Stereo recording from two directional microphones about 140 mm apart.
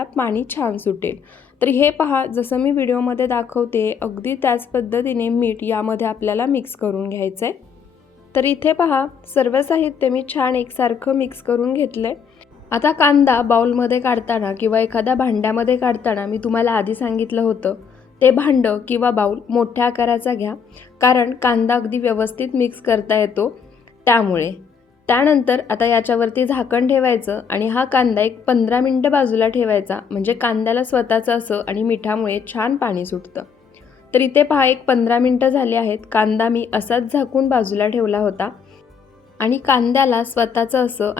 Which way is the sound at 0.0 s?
15° left (ahead or behind).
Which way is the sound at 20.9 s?
20° left (ahead or behind).